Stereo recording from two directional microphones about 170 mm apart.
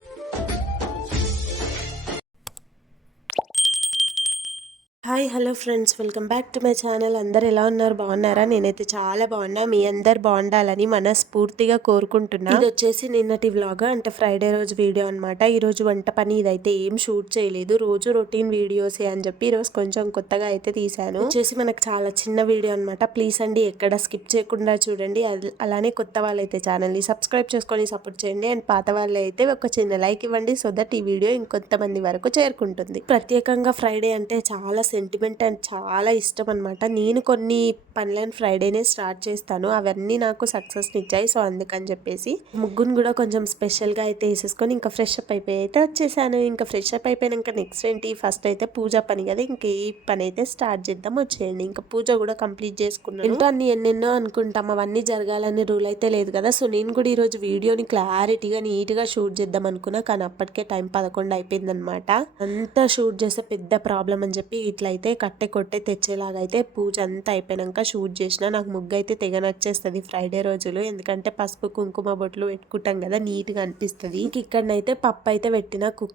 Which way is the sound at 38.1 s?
35° right (ahead or behind).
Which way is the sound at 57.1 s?
30° right (ahead or behind).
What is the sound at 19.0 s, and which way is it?
A woman's voice, 30° right (ahead or behind).